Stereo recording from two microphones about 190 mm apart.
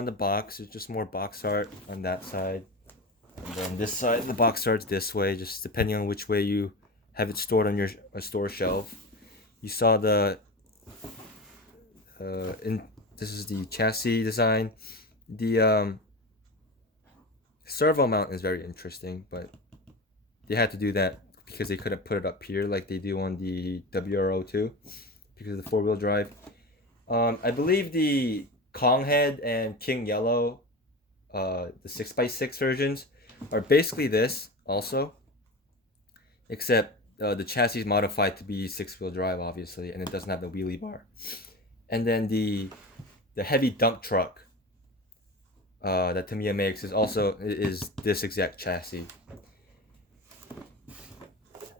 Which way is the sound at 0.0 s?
50° left (ahead or behind).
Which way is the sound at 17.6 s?
55° left (ahead or behind).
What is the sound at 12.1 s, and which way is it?
Speech, 55° left (ahead or behind).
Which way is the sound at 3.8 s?
45° left (ahead or behind).